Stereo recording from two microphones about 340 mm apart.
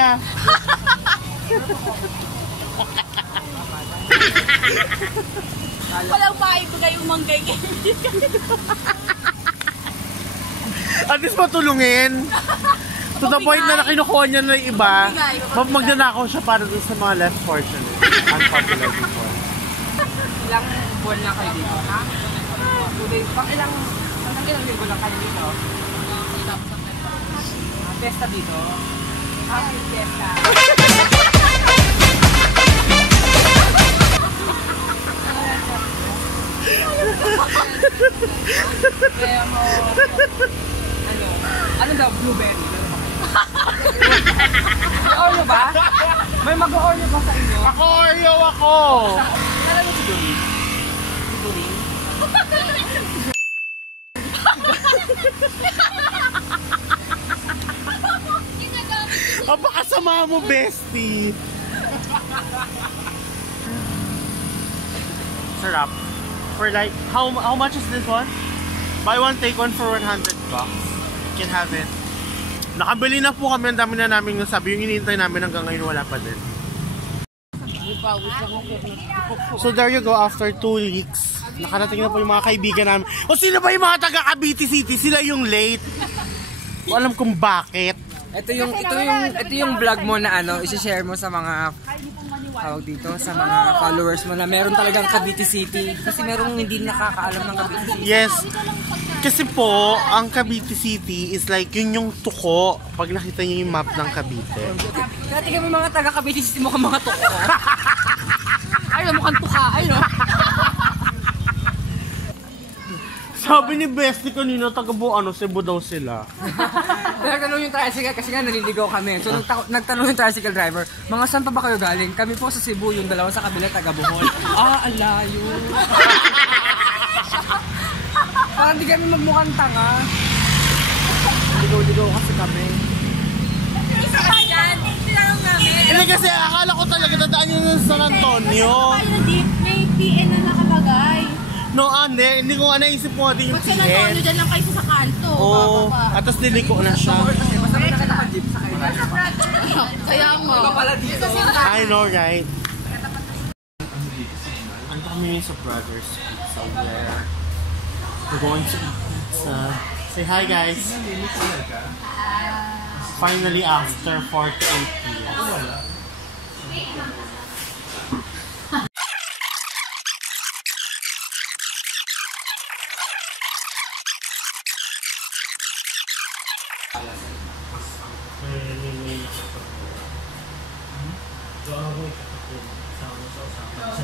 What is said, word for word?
Walang maibigay yung manggay kaibigan. At least matulungin. To the point na nakinukuha niya na yung iba, magnanakaw siya para doon sa mga less fortunate. Unpopular people. Ilang buwan na kayo dito, ha? two days. Pang ilang, hanggang ilang linggo lang kayo dito? Pesta dito? Ah, may pesta. Kaya mo, ano, ano daw, blueberry? May Oreo ba? May mag-Oreo ba sa inyo? Ako Oreo ako! Alam mo si Doreen? Si Doreen? Apakasama mo, bestie! Sarap. For like, how how much is this one? Buy one, take one for one hundred bucks. You can have it. Nakabili na po kami, ang dami na namin nasabi. Yung iniintay namin hanggang ngayon wala pa din. So there you go, after two weeks, nakarating na po yung mga kaibigan namin. O sino ba yung mga taga Cavite City? Sila yung late. O alam kung bakit. Ito yung ito yung ito yung vlog mo na ano, i-share mo sa mga tawag dito, sa mga followers mo na meron talagang Cavite City. Kasi merong hindi nakakaalam ng Cavite City. Yes. Kasi po, ang Cavite City is like, yun yung tuko pag nakita niyo yung map ng Cavite. Kaya tingnan mo yung mga taga Cavite City, mukhang mga tuko. Ay, mukhang tuka. Ay, no? Sabi ni Bestie kanina, taga-buo ano, Cebu daw sila. Nagtanong yung tricycle kasi nga naliligaw kami. So nagtanong yung tricycle driver, mga saan pa ba kayo galing? Kami po sa Cebu, yung dalawa sa kabila, taga-Bohol. Ah, alayo. Parang di kami magmukhang tanga. Ligaw-ligaw kasi kami. Isa ka yan, tinanong namin. Hindi kasi akala ko talaga dadaan yun sa San Antonio. May P N na nakalagay. No, ande, hindi ko nga naisip mo din yung P N. Pag San Antonio dyan lang kayo sa kanto. Oo, at tapos niliko na siya. Basta may nakaka-jeep sa kayo. Kaya mo. I know, right? Ang kami sa Brothers Pizza where we're going to eat pizza. Say hi, guys. Finally, after forty-eight years.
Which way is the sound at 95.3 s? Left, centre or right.
Right.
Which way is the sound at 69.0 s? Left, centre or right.
Centre.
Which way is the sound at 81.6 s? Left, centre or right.
Centre.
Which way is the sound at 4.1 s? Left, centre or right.
Centre.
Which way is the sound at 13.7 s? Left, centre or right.
Centre.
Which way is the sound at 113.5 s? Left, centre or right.
Centre.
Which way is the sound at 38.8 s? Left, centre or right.
Centre.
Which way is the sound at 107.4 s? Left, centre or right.
Centre.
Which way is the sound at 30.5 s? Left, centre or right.
Centre.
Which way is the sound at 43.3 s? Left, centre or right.
Centre.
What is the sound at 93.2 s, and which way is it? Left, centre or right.
Speech, centre.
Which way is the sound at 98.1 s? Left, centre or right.
Centre.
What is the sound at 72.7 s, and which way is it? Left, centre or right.
Speech, centre.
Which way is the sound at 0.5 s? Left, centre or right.
Centre.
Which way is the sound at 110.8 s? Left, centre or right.
Centre.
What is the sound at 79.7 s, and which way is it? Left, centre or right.
Speech, centre.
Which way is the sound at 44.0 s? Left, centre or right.
Centre.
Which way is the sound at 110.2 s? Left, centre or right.
Centre.